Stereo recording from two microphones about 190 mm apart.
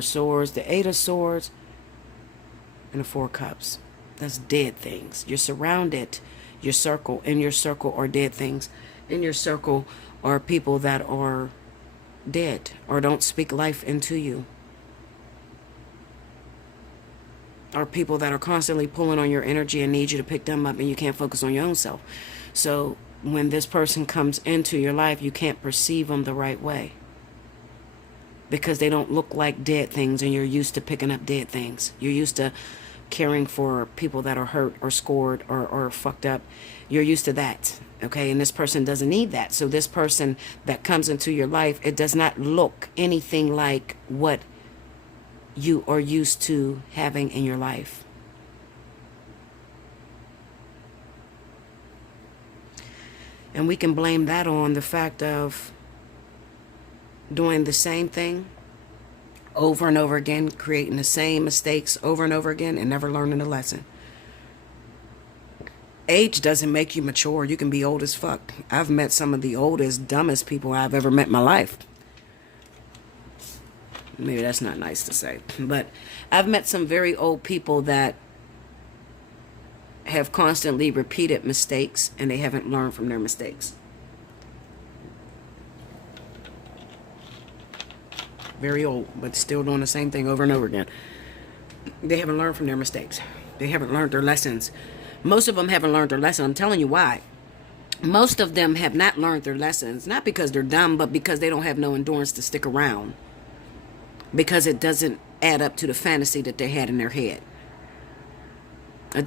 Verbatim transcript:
Swords, the Eight of Swords, and the Four Cups. That's dead things. You're surrounded. Your circle, in your circle are dead things. In your circle are people that are dead or don't speak life into you. Or people that are constantly pulling on your energy and need you to pick them up, and you can't focus on your own self. So when this person comes into your life, you can't perceive them the right way, because they don't look like dead things, and you're used to picking up dead things. You're used to caring for people that are hurt or scored or, or fucked up. You're used to that, okay? And this person doesn't need that. So this person that comes into your life, it does not look anything like what you are used to having in your life. And we can blame that on the fact of doing the same thing over and over again, creating the same mistakes over and over again, and never learning a lesson. Age doesn't make you mature. You can be old as fuck. I've met some of the oldest, dumbest people I've ever met in my life. Maybe that's not nice to say, but I've met some very old people that have constantly repeated mistakes, and they haven't learned from their mistakes. Very old, but still doing the same thing over and over again. They haven't learned from their mistakes. They haven't learned their lessons. Most of them haven't learned their lesson. I'm telling you why. Most of them have not learned their lessons, not because they're dumb, but because they don't have no endurance to stick around. Because it doesn't add up to the fantasy that they had in their head. It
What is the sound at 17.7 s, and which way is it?
Speech, 50° left (ahead or behind).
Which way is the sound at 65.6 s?
50° left (ahead or behind).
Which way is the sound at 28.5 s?
45° left (ahead or behind).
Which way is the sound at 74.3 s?
50° left (ahead or behind).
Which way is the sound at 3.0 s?
45° left (ahead or behind).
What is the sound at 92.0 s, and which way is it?
Speech, 65° left (ahead or behind).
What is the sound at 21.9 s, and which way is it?
Speech, 45° left (ahead or behind).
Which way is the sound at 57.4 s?
50° left (ahead or behind).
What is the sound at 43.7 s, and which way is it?
Speech, 45° left (ahead or behind).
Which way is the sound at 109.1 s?
60° left (ahead or behind).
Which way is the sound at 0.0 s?
35° left (ahead or behind).